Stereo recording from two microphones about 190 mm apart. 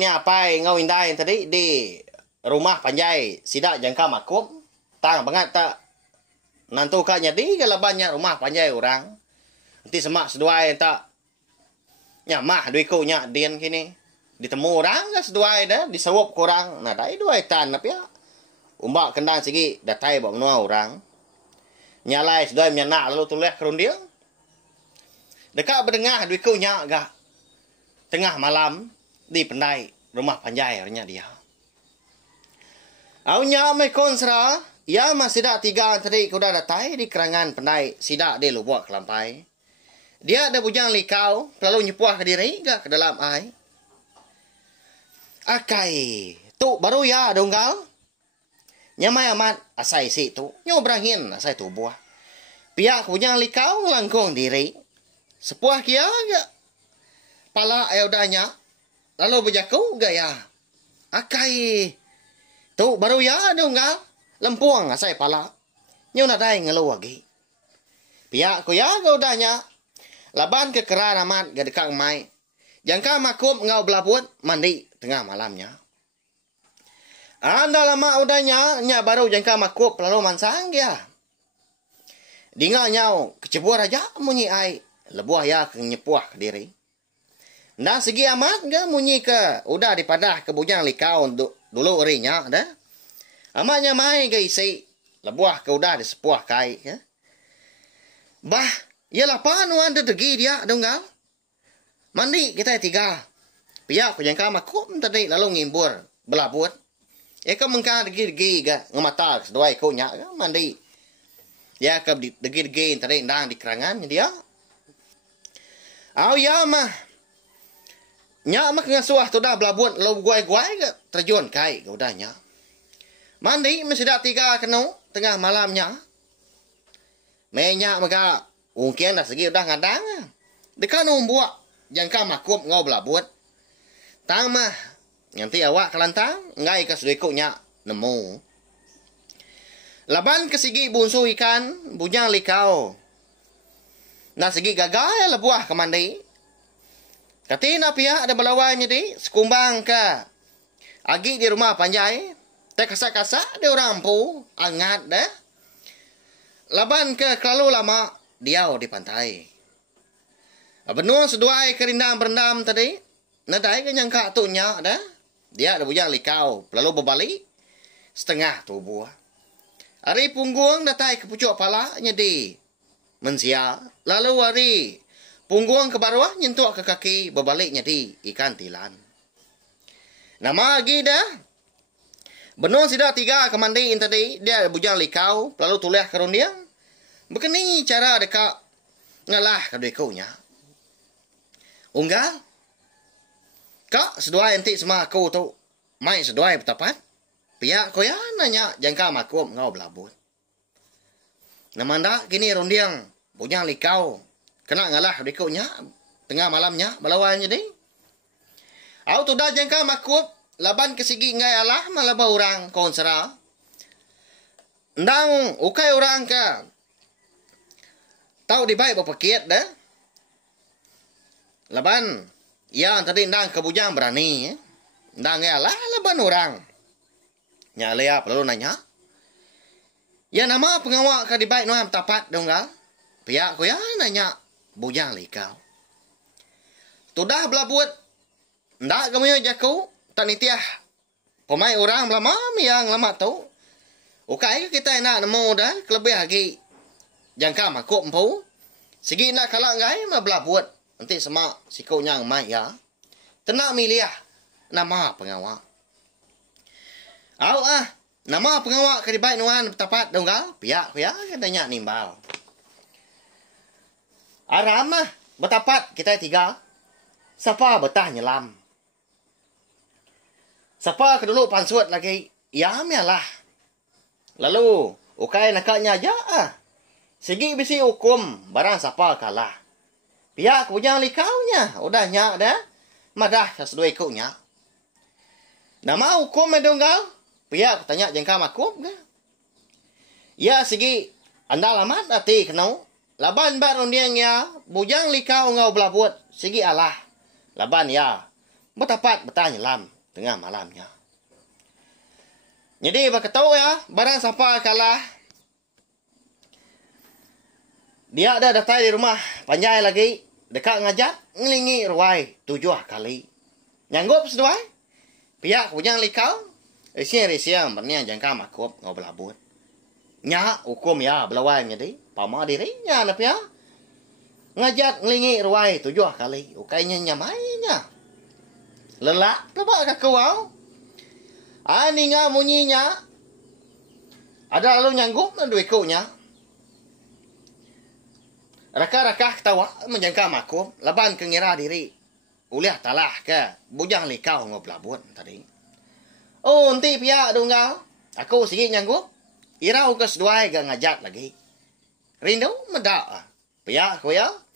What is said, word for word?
Apa ngau indai tadi di rumah Panjai sida jangka makum tang banget tak nantu kanya di kalau banyak rumah Panjai orang nanti semak seduai tak nyamah duiku nya dian kini ditemu orang ke seduai dah disewup kurang nah dai duai tan tapi ya umbak kendang segi datai bawa menua orang nyalai seduai menyanak lalu tulis kerundiang dekat berdengah duiku nya gak tengah malam di pendai rumah Panjai orangnya dia. Aunya mai konsra, ya masih dah tiga tadi kuda datai di kerangan pendai sidak di lubuk kelampai. Dia ada bujang likau, lalu nyepuah ke diri ke dalam air. Akai, tu baru ya donggal. Nyamai amat asai si tu, nyobrangin asai tu buah. Pihak bujang likau ngelangkung diri. Sepuah kia ke pala ayodanya. Lalu berjaku gaya. Akai. Tu baru ya donggal. Lempuang asai pala. Nyo nadai ngeluh lagi. Pihak ku ya gaudanya. Laban ke keran amat ga dekat mai. Jangka makum ngau belabut mandi tengah malamnya. Anda lama udahnya nya baru jangka makup lalu mansang dia. Dingal nyau kecebur aja munyi ai. Lebuah ya ke nyepuah ke diri. Nah segi amat ke munyi ke udah dipadah ke bujang likau dulu orinya dah. Amatnya mai ke isi lebuah ke udah disepuah kai ya. Bah, ya lapan wan dedegi dia donggal. Mandi kita tiga. Pihak kujangka makum tadi lalu ngimbur belabut. Eka mengka degi-degi ke ngemata kedua eko nya ke mandi. Ya ke degi-degi tadi ndang di kerangan dia. Au ya mah nya mak ngasuah tu dah belabut lo guai-guai ke terjun kai ke udahnya. Mandi masih dah tiga kenu tengah malamnya. Menya maka ungkian dah segi udah ngadang. Dekat numbuak jangka makup ngau belabut. Tang mah nanti awak kelantang ngai ke sudikunya nemu. Laban ke segi bunsu ikan bujang likau. Nah segi gagal lebuah ke mandi. Katina pihak ada belawainya di sekumbang ke agi di rumah Panjai. Teh kasak-kasak dia orang pu angat dah. Laban ke kelalu lama diau di pantai. Benua seduai kerindang berendam tadi. Nadai ke nyangka tu nya dah. Dia ada bujang likau lalu berbalik setengah tubuh. Hari punggung datai ke pucuk palanya di mensia. Lalu hari punggung ke bawah nyentuh ke kaki berbaliknya di ikan tilan. Nama lagi dah. Benung sudah tiga ke mandiin tadi. Dia bujang likau. Lalu tulis kerundiang. Begini cara dekat ngalah kedua nya. Unggal? Kak, seduai enti sama aku tu. Mai seduai bertapat. Pihak ko ya nanya jangka makum ngau belabut. Namanda kini rondiang punya likau. Kena ngalah dikunya tengah malamnya balawan jadi. Au tu dah jangka makum laban kesigi ngai alah malaba orang konsera. Ndang ukai orang ka. Tau di baik berpakit dah. Laban ya tadi ndang kebujang berani eh. Ndang ngai alah laban orang. Nya Lea lalu nanya. Ya nama pengawak ka di baik noam tapat donggal. Pihak ko ya nanya bujang likau. Tudah belabut. Ndak kamu jaku tak nitiah. Pemain orang lama yang lama tu. Ukai kita nak nemu dah kelebih lagi. Jangka makuk empu. Segi nak kalak ngai ma belabut. Nanti semak sikau nyang mai ya. Tenak milih nama pengawak. Au ah, nama pengawak ka di baik nuan tapat donggal. Pihak pihak katanya nimbal. Aram ah, bertapat kita tiga. Siapa betah nyelam? Siapa kedulu pansut lagi? Ya mialah. Lalu, ukai nakaknya aja ah. Segi bisi hukum barang siapa kalah. Pihak punya likaunya, udahnya dah. Madah sesuai ikutnya. Nama hukum medonggal. Pihak tanya jangka makup ke? Ya segi anda lamat hati kenau. Laban baron dia ya bujang likau ngau belabut segi alah. Laban ya bertapat betah nyelam tengah malamnya. Jadi berketau ya barang siapa kalah. Dia ada datang di rumah panjai lagi dekat ngajak ngelingi ruai tujuh kali. Nyanggup seduai? Pihak bujang likau Resiang-resiang berniang jangka makup ngau belabut. Nya hukum ya belawai jadi. Pama dirinya nak ya. Ngajak ngelingi ruai tujuh kali. Ukainya nyamainya. Lelak lepak kakau au. Ani nga munyinya. Ada lalu nyanggup na duikunya. Raka-raka ketawa menjangka makup. Laban kengira diri. Uliah talah ke. Bujang likau ngau belabut tadi. Oh, nanti pihak donggal. Aku sikit nyanggup. Irau ke seduai ke ngajak lagi. Rindu medak. Pihak aku ya.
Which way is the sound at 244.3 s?
50° right (ahead or behind).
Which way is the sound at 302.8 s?
45° right (ahead or behind).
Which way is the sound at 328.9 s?
50° right (ahead or behind).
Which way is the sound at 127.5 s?
45° right (ahead or behind).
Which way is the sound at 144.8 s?
45° right (ahead or behind).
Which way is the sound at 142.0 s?
60° right (ahead or behind).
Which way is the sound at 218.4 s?
55° right (ahead or behind).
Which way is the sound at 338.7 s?
45° right (ahead or behind).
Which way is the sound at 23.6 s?
45° right (ahead or behind).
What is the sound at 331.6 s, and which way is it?
Speech, 45° right (ahead or behind).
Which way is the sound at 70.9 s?
45° right (ahead or behind).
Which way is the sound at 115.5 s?
45° right (ahead or behind).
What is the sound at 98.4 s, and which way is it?
Speech, 50° right (ahead or behind).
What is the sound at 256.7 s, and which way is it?
Speech, 55° right (ahead or behind).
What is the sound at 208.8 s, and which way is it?
A man's voice, 55° right (ahead or behind).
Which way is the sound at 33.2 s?
45° right (ahead or behind).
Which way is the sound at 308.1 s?
50° right (ahead or behind).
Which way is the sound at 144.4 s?
70° right (ahead or behind).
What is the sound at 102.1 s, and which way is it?
Speech, 45° right (ahead or behind).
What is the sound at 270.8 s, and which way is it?
Speech, 45° right (ahead or behind).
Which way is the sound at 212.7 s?
55° right (ahead or behind).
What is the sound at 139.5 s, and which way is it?
Speech, 50° right (ahead or behind).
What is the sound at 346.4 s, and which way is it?
Speech, 45° right (ahead or behind).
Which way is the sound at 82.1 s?
45° right (ahead or behind).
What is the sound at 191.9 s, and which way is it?
A man's voice, 50° right (ahead or behind).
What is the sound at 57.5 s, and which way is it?
Speech, 50° right (ahead or behind).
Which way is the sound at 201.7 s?
55° right (ahead or behind).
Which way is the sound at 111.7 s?
45° right (ahead or behind).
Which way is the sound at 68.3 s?
45° right (ahead or behind).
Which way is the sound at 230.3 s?
55° right (ahead or behind).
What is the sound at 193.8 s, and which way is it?
A man's voice, 50° right (ahead or behind).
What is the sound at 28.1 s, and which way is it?
Speech, 45° right (ahead or behind).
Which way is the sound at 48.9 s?
45° right (ahead or behind).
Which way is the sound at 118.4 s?
50° right (ahead or behind).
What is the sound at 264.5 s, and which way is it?
Speech, 45° right (ahead or behind).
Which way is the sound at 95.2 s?
45° right (ahead or behind).